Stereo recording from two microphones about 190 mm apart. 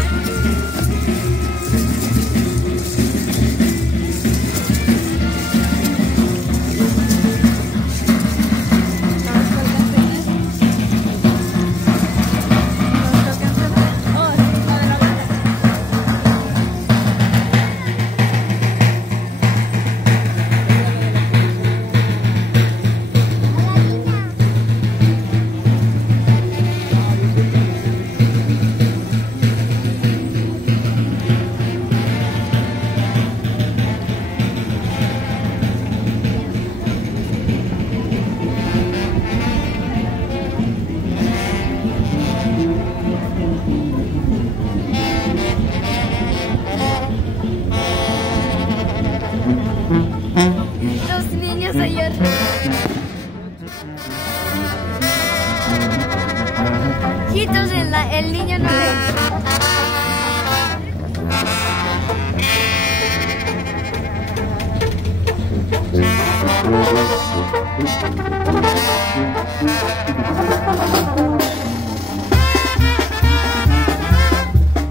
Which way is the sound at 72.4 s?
5° left (ahead or behind).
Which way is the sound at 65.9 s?
40° left (ahead or behind).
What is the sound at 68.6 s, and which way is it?
Brass instrument, 15° left (ahead or behind).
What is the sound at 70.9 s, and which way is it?
Music, 25° right (ahead or behind).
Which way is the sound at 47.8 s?
20° left (ahead or behind).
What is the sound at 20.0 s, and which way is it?
Music, 50° right (ahead or behind).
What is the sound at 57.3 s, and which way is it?
Speech, 5° left (ahead or behind).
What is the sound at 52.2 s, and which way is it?
Music, 15° left (ahead or behind).